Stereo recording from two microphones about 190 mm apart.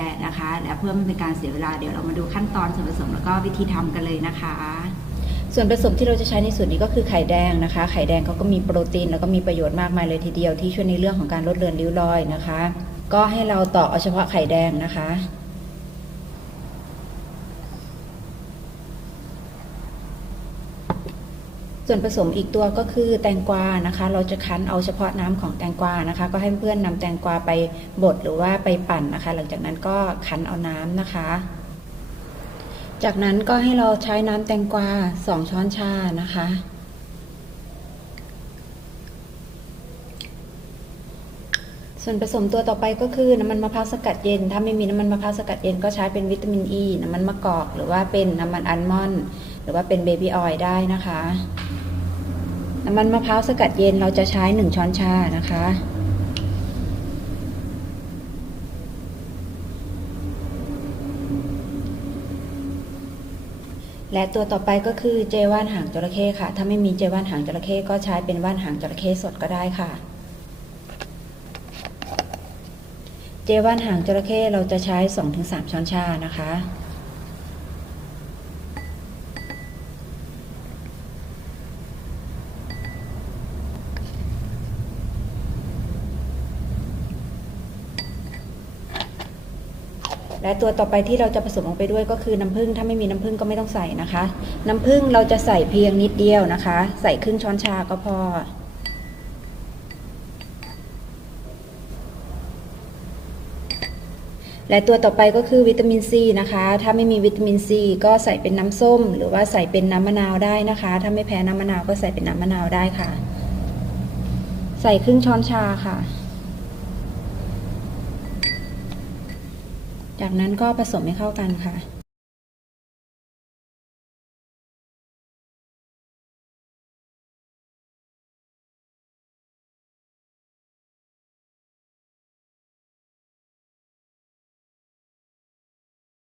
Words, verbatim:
นะคะและเพื่อไม่เป็นการเสียเวลาเดี๋ยวเรามาดูขั้นตอนส่วนผสมแล้วก็วิธีทำกันเลยนะคะส่วนผสมที่เราจะใช้ในส่วนนี้ก็คือไข่แดงนะคะไข่แดงเขาก็มีโปรตีนแล้วก็มีประโยชน์มากมายเลยทีเดียวที่ช่วยในเรื่องของการลดเลือนริ้วรอยนะคะก็ให้เราตอกเอาเฉพาะไข่แดงนะคะส่วนผสมอีกตัวก็คือแตงกวานะคะเราจะคั้นเอาเฉพาะน้ำของแตงกวานะคะก็ให้เพื่อนนำแตงกวาไปบดหรือว่าไปปั่นนะคะหลังจากนั้นก็คั้นเอาน้ำนะคะจากนั้นก็ให้เราใช้น้ำแตงกวาสองช้อนชานะคะส่วนผสมตัวต่อไปก็คือน้ำมันมะพร้าวสกัดเย็นถ้าไม่มีน้ำมันมะพร้าวสกัดเย็นก็ใช้เป็นวิตามินอีน้ำมันมะกอกหรือว่าเป็นน้ำมันอัลมอนด์หรือว่าเป็นเบบี้ออยล์ได้นะคะน้ำมันมะพร้าวสกัดเย็นเราจะใช้หนึ่งช้อนชานะคะและตัวต่อไปก็คือเจลว่านหางจระเข้ค่ะถ้าไม่มีเจลว่านหางจระเข้ก็ใช้เป็นว่านหางจระเข้สดก็ได้ค่ะเจลว่านหางจระเข้เราจะใช้ สองถึงสาม ช้อนชานะคะและตัวต่อไปที่เราจะผสมลงไปด้วยก็คือน้ำผึ้งถ้าไม่มีน้ำผึ้งก็ไม่ต้องใส่นะคะน้ำผึ้งเราจะใส่เพียงนิดเดียวนะคะใส่ครึ่งช้อนชาก็พอและตัวต่อไปก็คือวิตามินซีนะคะถ้าไม่มีวิตามินซีก็ใส่เป็นน้ำส้มหรือว่าใส่เป็นน้ำมะนาวได้นะคะถ้าไม่แพ้น้ำมะนาวก็ใส่เป็นน้ำมะนาวได้ค่ะใส่ครึ่งช้อนชาค่ะจากนั้นก็ผสมให้เข้ากันค่ะ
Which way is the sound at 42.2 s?
5° right (ahead or behind).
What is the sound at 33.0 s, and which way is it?
A woman's voice, 15° right (ahead or behind).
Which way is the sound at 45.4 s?
10° right (ahead or behind).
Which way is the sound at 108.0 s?
30° right (ahead or behind).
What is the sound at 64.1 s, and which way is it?
A woman's voice, 5° right (ahead or behind).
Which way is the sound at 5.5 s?
10° right (ahead or behind).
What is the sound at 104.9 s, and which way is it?
A woman's voice, 35° right (ahead or behind).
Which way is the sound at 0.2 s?
5° right (ahead or behind).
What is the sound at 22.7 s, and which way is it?
A woman's voice, 10° right (ahead or behind).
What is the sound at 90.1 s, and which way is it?
Typing, 10° right (ahead or behind).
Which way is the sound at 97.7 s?
20° right (ahead or behind).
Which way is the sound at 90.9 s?
10° right (ahead or behind).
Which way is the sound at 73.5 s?
5° right (ahead or behind).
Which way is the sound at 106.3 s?
20° right (ahead or behind).